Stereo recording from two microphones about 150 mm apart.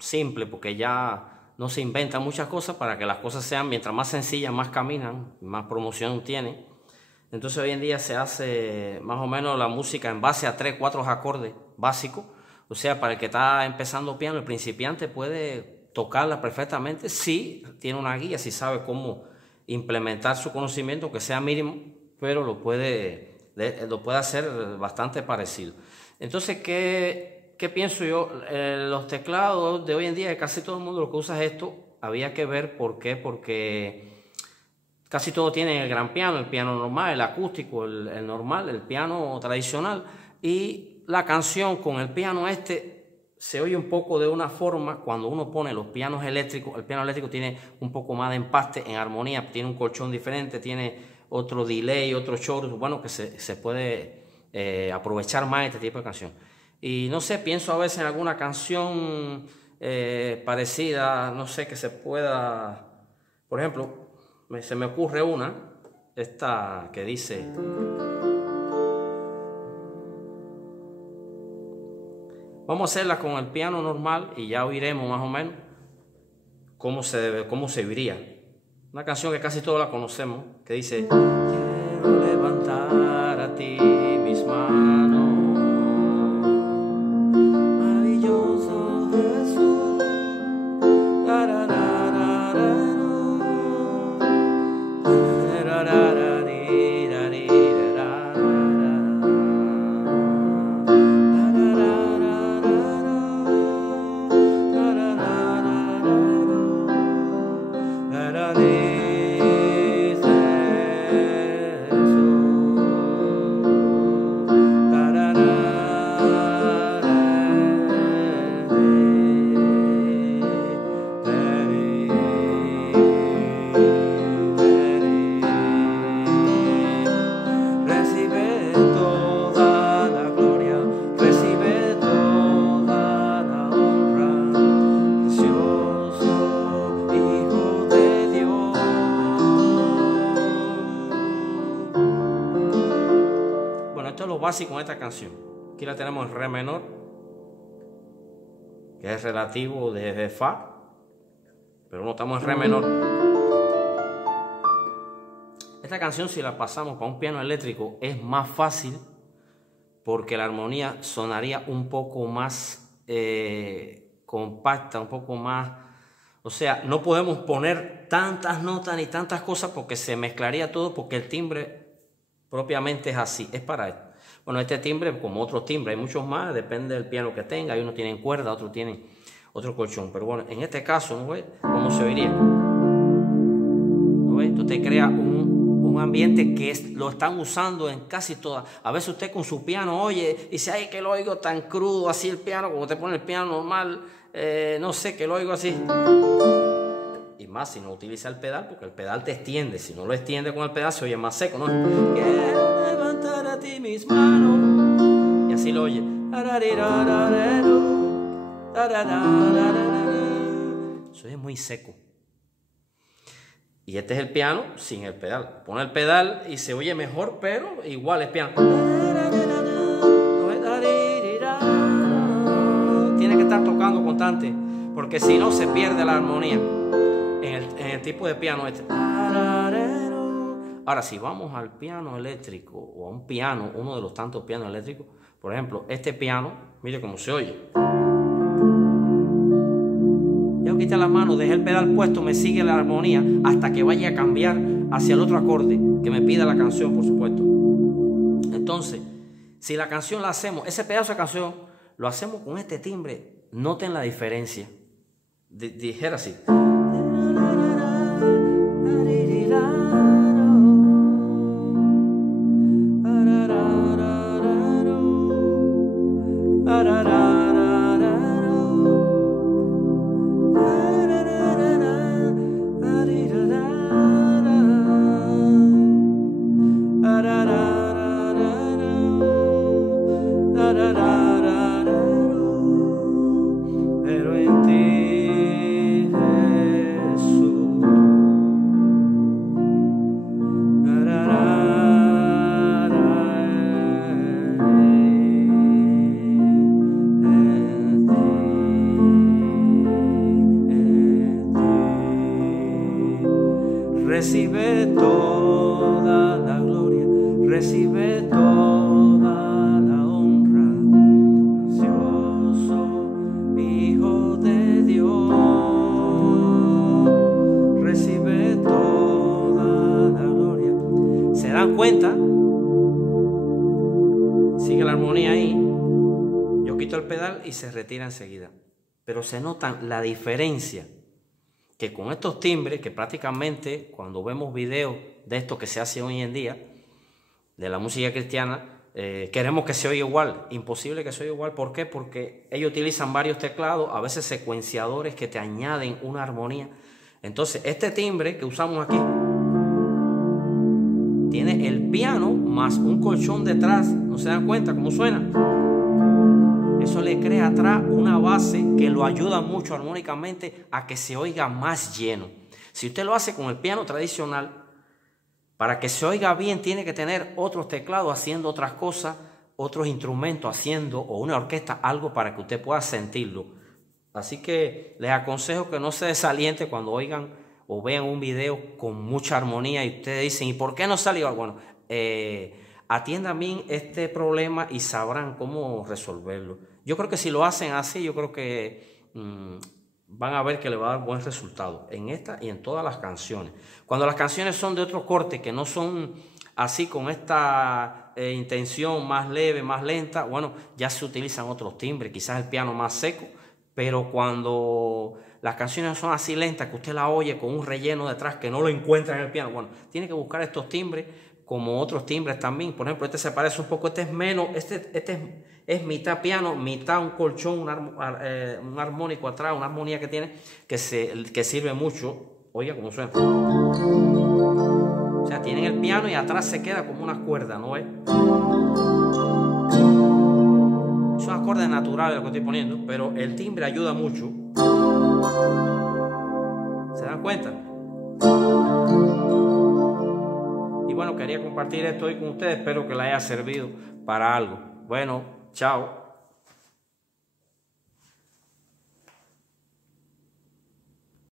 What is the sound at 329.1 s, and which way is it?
Speech, 10° left (ahead or behind).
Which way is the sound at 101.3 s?
Centre (ahead or behind).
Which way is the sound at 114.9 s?
5° right (ahead or behind).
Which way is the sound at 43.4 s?
10° left (ahead or behind).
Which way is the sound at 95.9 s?
Centre (ahead or behind).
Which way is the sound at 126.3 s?
25° right (ahead or behind).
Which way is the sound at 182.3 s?
25° right (ahead or behind).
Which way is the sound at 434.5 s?
25° right (ahead or behind).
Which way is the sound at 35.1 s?
5° right (ahead or behind).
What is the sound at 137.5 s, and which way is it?
Music, 25° right (ahead or behind).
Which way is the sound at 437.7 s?
25° right (ahead or behind).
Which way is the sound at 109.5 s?
Centre (ahead or behind).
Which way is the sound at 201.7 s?
25° right (ahead or behind).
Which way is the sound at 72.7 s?
Centre (ahead or behind).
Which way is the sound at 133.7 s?
25° right (ahead or behind).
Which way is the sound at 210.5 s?
25° right (ahead or behind).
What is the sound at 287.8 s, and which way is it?
Music, 30° right (ahead or behind).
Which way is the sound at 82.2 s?
5° right (ahead or behind).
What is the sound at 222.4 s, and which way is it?
Music, 30° right (ahead or behind).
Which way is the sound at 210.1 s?
5° right (ahead or behind).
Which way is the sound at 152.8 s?
25° right (ahead or behind).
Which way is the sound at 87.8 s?
Centre (ahead or behind).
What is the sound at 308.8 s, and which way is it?
Music, 10° right (ahead or behind).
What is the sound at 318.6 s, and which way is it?
Music, 25° right (ahead or behind).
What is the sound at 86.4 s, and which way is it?
Music, 25° right (ahead or behind).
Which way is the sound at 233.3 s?
5° right (ahead or behind).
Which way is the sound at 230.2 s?
25° right (ahead or behind).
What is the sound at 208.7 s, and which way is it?
A man's voice, centre (ahead or behind).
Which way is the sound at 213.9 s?
5° right (ahead or behind).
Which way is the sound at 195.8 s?
25° right (ahead or behind).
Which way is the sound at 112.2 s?
25° right (ahead or behind).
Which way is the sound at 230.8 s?
Centre (ahead or behind).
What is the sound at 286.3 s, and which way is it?
Music, 10° right (ahead or behind).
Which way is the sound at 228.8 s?
25° right (ahead or behind).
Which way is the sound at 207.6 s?
30° right (ahead or behind).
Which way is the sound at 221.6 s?
30° right (ahead or behind).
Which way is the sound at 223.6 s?
5° right (ahead or behind).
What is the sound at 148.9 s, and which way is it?
A man's voice, centre (ahead or behind).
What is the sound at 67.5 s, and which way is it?
Music, 25° right (ahead or behind).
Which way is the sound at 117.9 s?
25° right (ahead or behind).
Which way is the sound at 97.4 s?
25° right (ahead or behind).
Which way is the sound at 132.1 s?
30° right (ahead or behind).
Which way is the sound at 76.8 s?
Centre (ahead or behind).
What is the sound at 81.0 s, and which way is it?
Speech, 25° right (ahead or behind).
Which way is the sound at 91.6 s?
25° right (ahead or behind).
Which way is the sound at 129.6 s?
Centre (ahead or behind).